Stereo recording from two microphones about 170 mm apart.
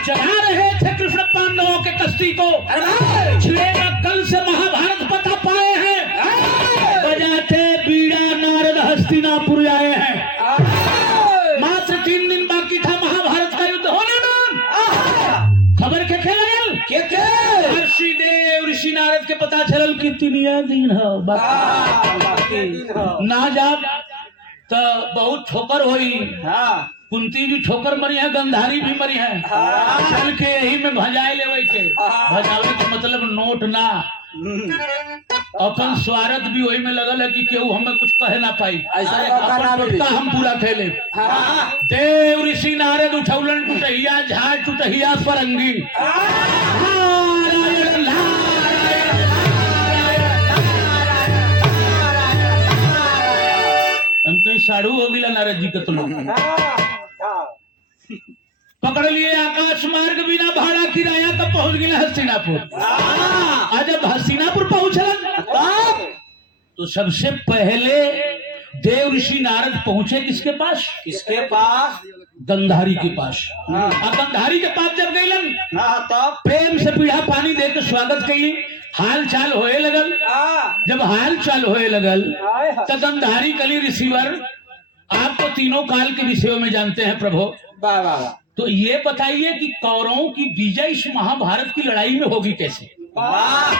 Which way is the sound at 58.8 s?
60° right (ahead or behind).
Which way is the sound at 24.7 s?
60° right (ahead or behind).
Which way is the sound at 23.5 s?
60° right (ahead or behind).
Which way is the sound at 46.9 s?
60° right (ahead or behind).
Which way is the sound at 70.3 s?
60° right (ahead or behind).